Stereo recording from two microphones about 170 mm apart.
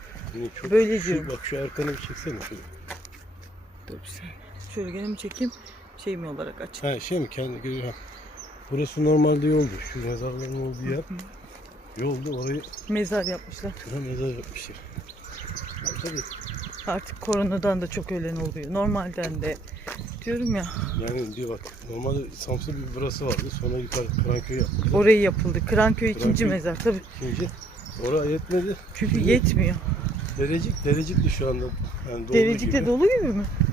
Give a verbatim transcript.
Çok böyle diyorum. Bak şu arkanı bir çeksene. Dur bir saniye. Şöyle gene mi çekeyim? Şey mi olarak açık? Ha şey mi? Kendi görüyor. Burası normalde yoldu. Şu mezarların olduğu yer. Yoldu, orayı mezar yapmışlar. Şuna mezar yapmışlar. Tabii. Artık koronadan da çok ölen oluyor. Normalden de diyorum ya. Yani bir bak. Normalde Samsun'da bir burası vardı. Sonra yukarı Kıranköy yapıldı. Orayı yapıldı. Kıranköy, Kıranköy ikinci mezar tabii. İkinci. Oraya yetmedi. Çünkü yetmiyor. Derecik, Derecik'ti şu anda. Yani Derecik de dolu gibi mi?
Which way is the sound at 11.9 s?
70° left (ahead or behind).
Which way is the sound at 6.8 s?
50° left (ahead or behind).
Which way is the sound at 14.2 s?
55° left (ahead or behind).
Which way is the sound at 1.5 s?
35° left (ahead or behind).